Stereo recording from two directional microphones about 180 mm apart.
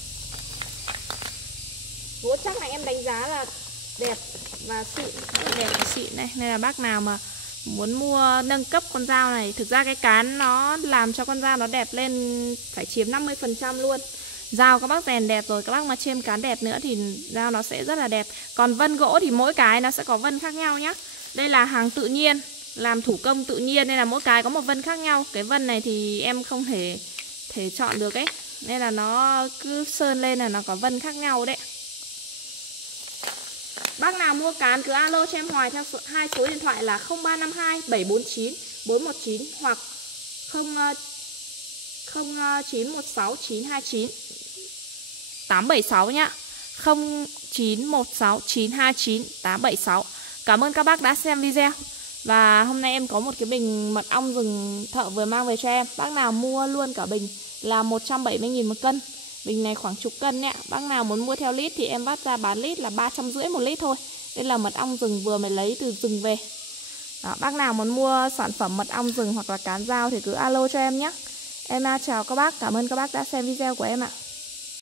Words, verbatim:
Gỗ chắc này em đánh giá là đẹp và xịn, đẹp và xịn này. Nên là bác nào mà muốn mua nâng cấp con dao này, thực ra cái cán nó làm cho con dao nó đẹp lên phải chiếm năm mươi phần trăm luôn. Dao các bác rèn đẹp rồi, các bác mà chêm cán đẹp nữa thì dao nó sẽ rất là đẹp. Còn vân gỗ thì mỗi cái nó sẽ có vân khác nhau nhá. Đây là hàng tự nhiên, làm thủ công tự nhiên nên là mỗi cái có một vân khác nhau. Cái vân này thì em không thể thể chọn được ấy, nên là nó cứ sơn lên là nó có vân khác nhau đấy. Bác nào mua cán cứ alo cho em Hoài theo số, hai số điện thoại là không ba năm hai bảy bốn chín bốn một chín hoặc không chín một sáu chín hai chín tám bảy sáu nhá. không chín một sáu chín hai chín tám bảy sáu. Cảm ơn các bác đã xem video. Và hôm nay em có một cái bình mật ong rừng thợ vừa mang về cho em. Bác nào mua luôn cả bình là một trăm bảy mươi nghìn một cân. Bình này khoảng chục cân nhé. Bác nào muốn mua theo lít thì em vắt ra bán lít là ba trăm rưỡi một lít thôi. Đây là mật ong rừng vừa mới lấy từ rừng về. Đó, bác nào muốn mua sản phẩm mật ong rừng hoặc là cán dao thì cứ alo cho em nhé. Em chào các bác, cảm ơn các bác đã xem video của em ạ.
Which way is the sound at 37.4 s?
65° right (ahead or behind).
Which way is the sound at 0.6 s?
30° right (ahead or behind).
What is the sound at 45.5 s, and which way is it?
A woman's voice, 60° right (ahead or behind).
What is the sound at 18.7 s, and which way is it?
Speech, 70° right (ahead or behind).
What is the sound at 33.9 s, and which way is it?
Speech, 65° right (ahead or behind).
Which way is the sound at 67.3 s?
15° right (ahead or behind).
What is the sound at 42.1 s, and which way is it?
A woman's voice, 65° right (ahead or behind).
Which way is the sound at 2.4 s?
45° right (ahead or behind).